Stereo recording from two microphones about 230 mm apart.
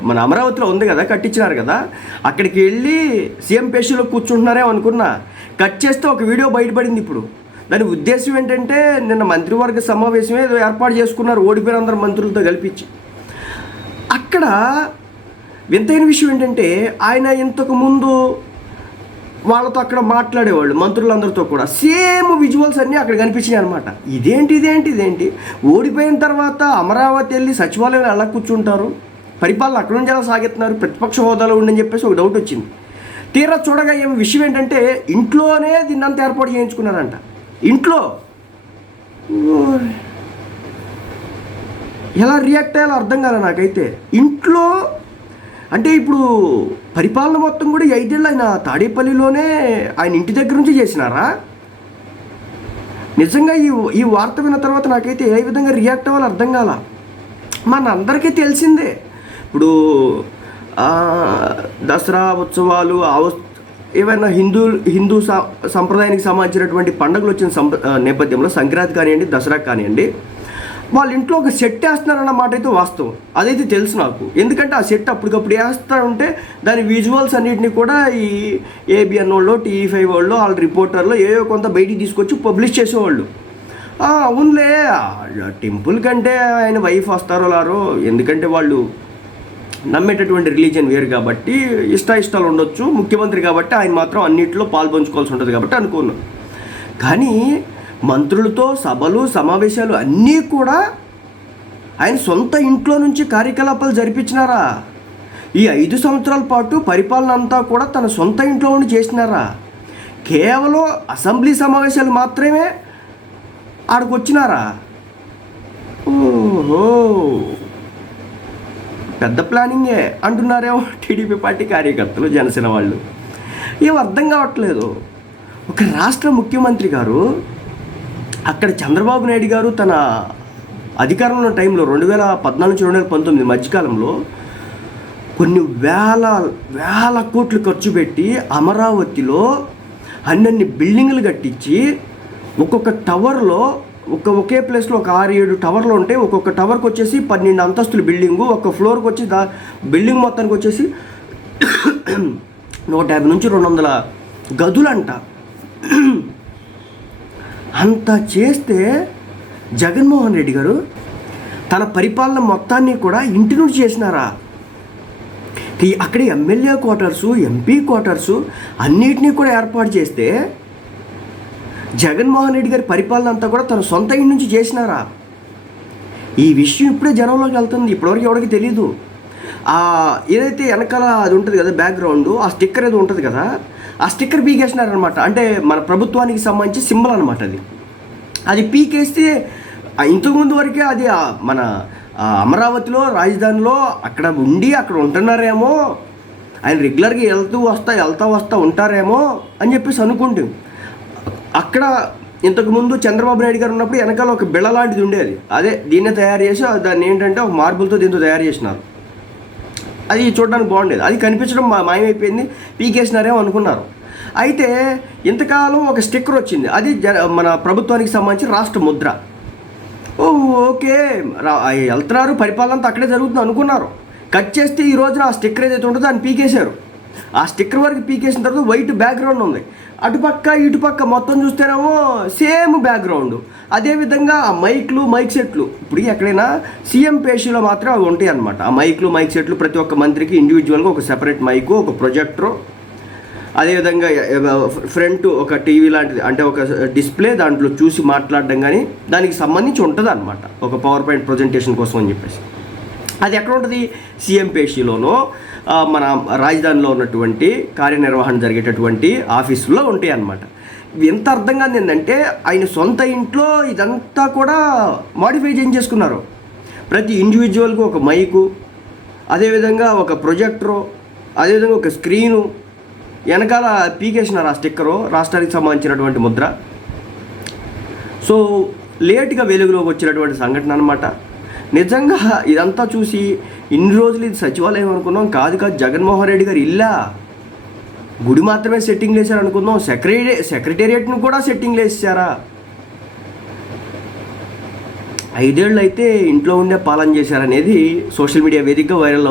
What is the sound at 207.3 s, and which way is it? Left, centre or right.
Speech, centre.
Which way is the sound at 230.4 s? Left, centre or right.
Centre.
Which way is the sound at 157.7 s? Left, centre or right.
Centre.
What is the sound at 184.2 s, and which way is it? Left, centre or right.
Speech, centre.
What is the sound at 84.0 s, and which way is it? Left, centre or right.
Speech, centre.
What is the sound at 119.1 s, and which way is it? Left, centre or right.
Speech, centre.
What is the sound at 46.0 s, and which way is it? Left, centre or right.
Speech, centre.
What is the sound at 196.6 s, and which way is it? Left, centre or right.
Speech, centre.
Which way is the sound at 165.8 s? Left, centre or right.
Centre.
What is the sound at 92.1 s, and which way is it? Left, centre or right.
Speech, centre.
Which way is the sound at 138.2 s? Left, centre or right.
Centre.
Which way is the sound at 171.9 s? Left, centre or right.
Centre.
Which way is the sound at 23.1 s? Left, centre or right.
Centre.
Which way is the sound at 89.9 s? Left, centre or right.
Centre.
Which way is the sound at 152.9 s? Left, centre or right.
Centre.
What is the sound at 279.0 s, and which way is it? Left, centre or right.
Speech, centre.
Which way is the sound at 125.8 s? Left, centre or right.
Centre.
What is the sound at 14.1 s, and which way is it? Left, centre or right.
A woman's voice, centre.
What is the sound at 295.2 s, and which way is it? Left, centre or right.
Speech, centre.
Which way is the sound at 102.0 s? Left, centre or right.
Centre.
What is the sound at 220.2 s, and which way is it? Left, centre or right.
Speech, centre.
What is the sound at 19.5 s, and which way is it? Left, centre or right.
A man's voice, centre.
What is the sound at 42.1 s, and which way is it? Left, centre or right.
Speech, centre.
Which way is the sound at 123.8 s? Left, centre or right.
Centre.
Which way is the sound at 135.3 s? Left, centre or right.
Centre.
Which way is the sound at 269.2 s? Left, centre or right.
Centre.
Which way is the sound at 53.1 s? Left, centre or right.
Centre.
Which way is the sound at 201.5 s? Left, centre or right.
Centre.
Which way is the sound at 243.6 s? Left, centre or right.
Centre.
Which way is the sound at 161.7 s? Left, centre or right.
Centre.